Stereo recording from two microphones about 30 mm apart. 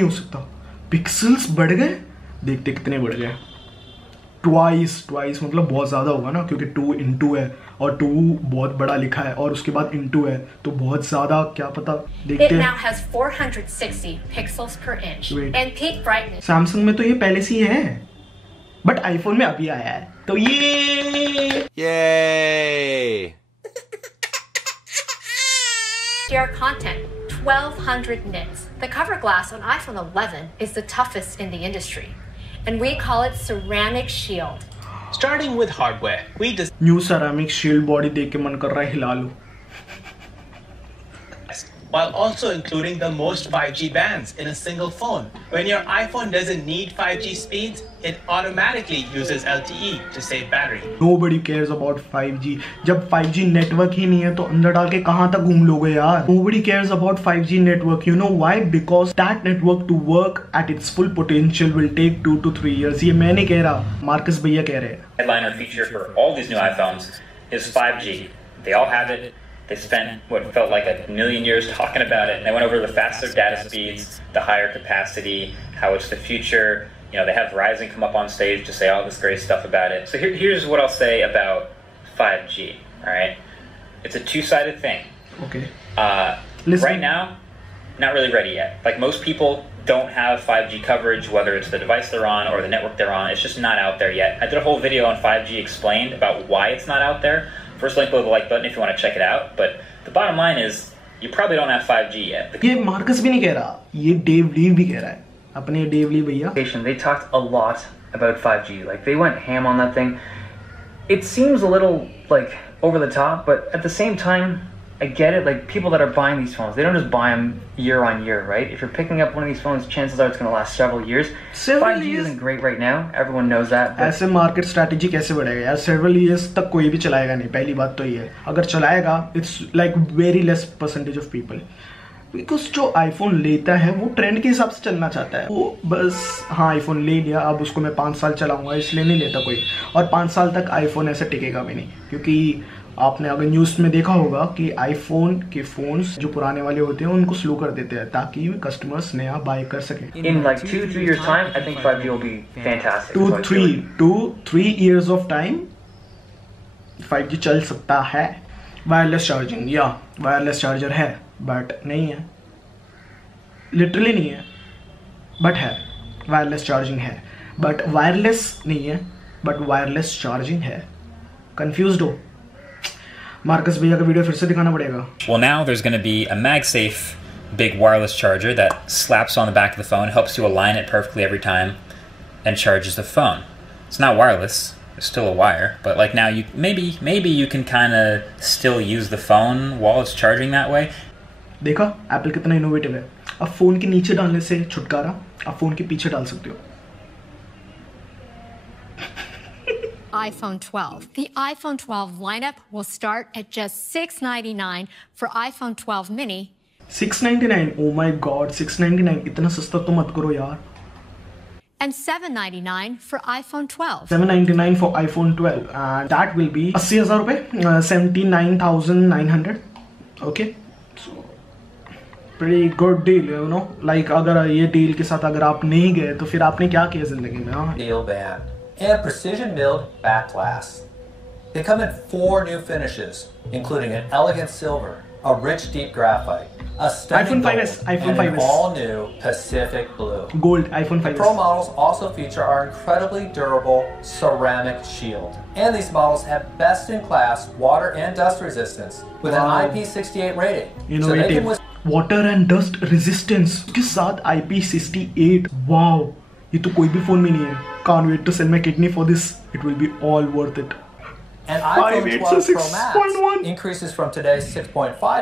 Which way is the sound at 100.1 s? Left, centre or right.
Right.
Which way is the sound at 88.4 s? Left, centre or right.
Centre.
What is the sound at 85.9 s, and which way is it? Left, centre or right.
Speech, right.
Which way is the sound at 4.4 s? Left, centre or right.
Centre.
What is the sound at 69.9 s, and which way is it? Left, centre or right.
Speech, centre.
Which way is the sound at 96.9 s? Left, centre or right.
Centre.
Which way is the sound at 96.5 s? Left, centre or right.
Right.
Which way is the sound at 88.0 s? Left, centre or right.
Centre.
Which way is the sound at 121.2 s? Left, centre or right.
Centre.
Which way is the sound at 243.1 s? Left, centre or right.
Centre.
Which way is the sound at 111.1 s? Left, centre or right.
Centre.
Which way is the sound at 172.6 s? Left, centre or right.
Centre.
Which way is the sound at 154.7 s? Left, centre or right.
Centre.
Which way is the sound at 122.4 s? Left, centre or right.
Centre.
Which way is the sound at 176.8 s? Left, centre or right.
Centre.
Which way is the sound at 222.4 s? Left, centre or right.
Centre.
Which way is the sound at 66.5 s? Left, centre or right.
Centre.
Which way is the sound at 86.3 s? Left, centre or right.
Centre.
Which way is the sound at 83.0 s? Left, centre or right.
Right.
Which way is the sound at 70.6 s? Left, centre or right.
Right.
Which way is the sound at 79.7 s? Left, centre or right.
Right.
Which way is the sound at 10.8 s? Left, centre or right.
Centre.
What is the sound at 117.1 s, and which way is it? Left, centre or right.
Speech, right.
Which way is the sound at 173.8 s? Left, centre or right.
Centre.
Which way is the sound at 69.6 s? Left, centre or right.
Centre.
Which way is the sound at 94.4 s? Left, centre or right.
Centre.